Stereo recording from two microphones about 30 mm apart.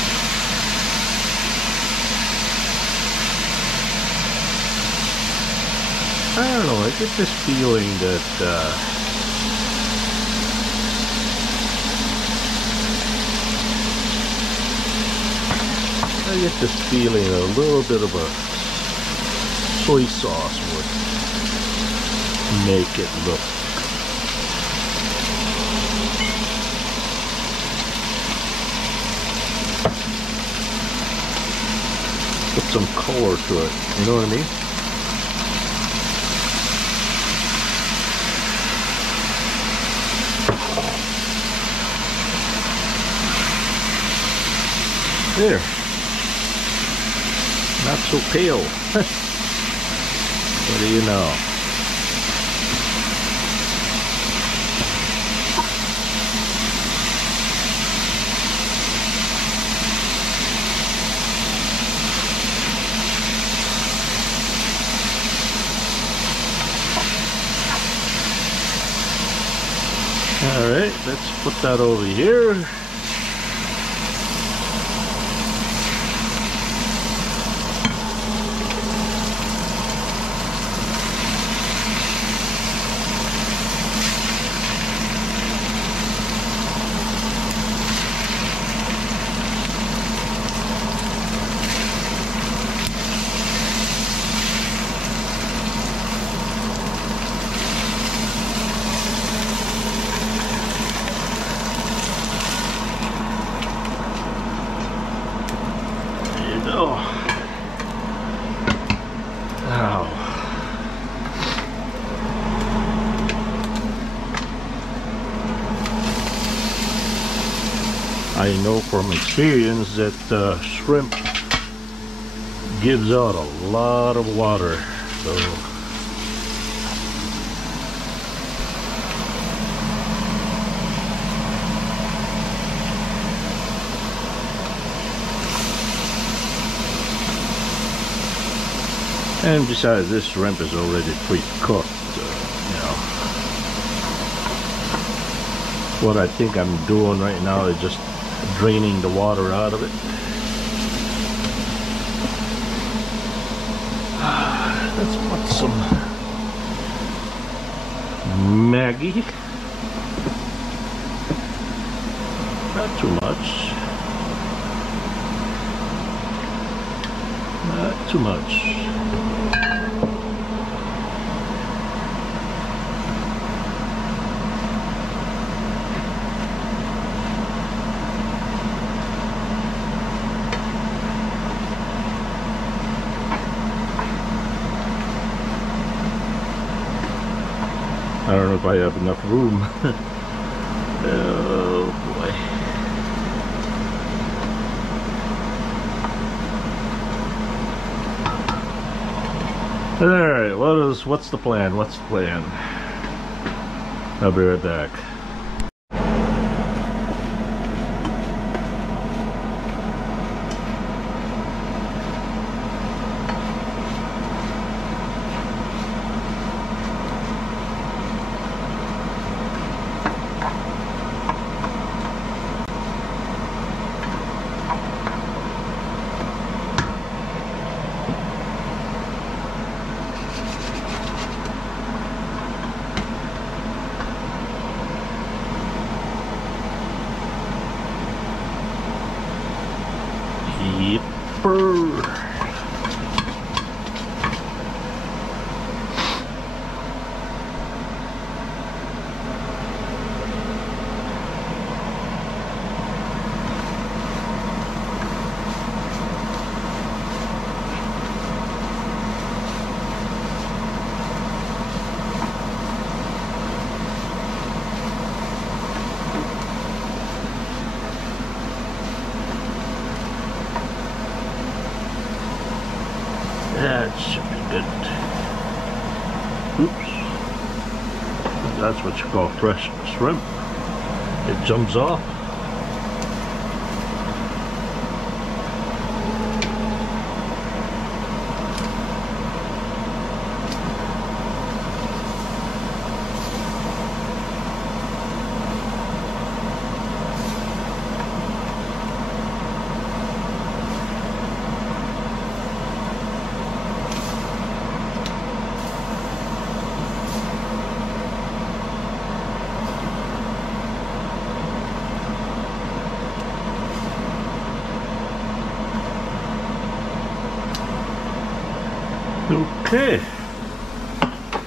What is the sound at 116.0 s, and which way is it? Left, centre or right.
Vehicle, right.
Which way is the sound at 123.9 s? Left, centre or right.
Centre.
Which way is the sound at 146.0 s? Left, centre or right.
Centre.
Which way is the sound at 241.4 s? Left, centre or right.
Right.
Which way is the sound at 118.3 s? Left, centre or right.
Centre.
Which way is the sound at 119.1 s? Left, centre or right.
Centre.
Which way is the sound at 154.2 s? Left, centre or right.
Centre.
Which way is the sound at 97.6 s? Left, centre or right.
Right.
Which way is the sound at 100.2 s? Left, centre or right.
Right.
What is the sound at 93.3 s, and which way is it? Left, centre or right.
Vehicle, right.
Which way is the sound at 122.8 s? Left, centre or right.
Centre.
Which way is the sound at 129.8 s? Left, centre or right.
Right.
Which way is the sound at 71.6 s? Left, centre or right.
Centre.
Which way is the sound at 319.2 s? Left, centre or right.
Centre.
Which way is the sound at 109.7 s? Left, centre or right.
Centre.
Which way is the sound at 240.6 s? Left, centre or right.
Centre.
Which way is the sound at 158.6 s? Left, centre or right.
Centre.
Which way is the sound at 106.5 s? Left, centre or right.
Centre.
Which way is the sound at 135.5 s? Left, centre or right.
Right.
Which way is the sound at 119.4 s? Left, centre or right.
Centre.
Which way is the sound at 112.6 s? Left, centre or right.
Centre.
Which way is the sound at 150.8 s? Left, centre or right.
Right.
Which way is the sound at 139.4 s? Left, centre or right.
Centre.